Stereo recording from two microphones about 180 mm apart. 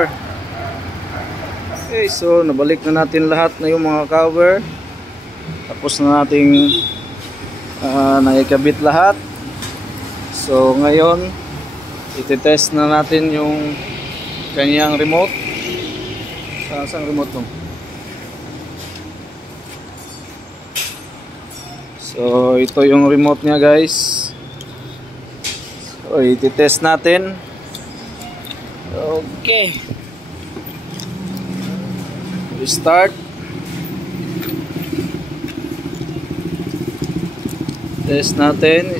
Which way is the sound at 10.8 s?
20° right (ahead or behind).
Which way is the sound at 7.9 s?
5° left (ahead or behind).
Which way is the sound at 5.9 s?
5° left (ahead or behind).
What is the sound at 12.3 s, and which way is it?
Speech, 5° left (ahead or behind).